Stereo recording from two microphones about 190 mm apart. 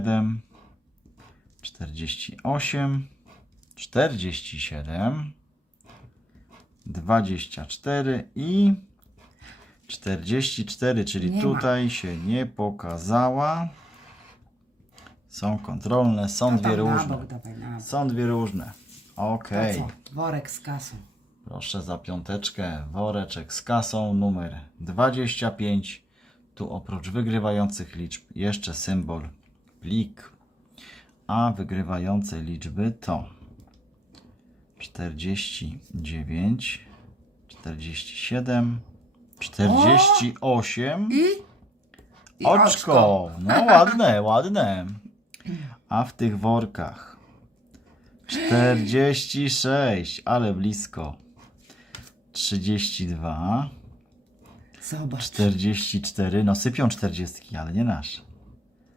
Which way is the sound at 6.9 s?
5° left (ahead or behind).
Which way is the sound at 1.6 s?
5° left (ahead or behind).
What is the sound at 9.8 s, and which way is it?
Speech, 5° left (ahead or behind).